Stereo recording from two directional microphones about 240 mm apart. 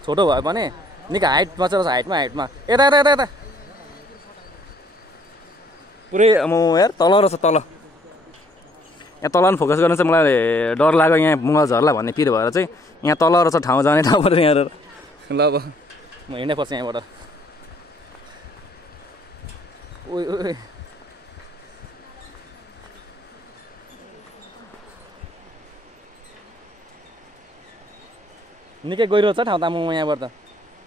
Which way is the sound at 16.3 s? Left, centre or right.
Right.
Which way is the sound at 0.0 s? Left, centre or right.
Centre.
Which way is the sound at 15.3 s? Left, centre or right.
Right.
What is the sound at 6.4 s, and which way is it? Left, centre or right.
A man's voice, centre.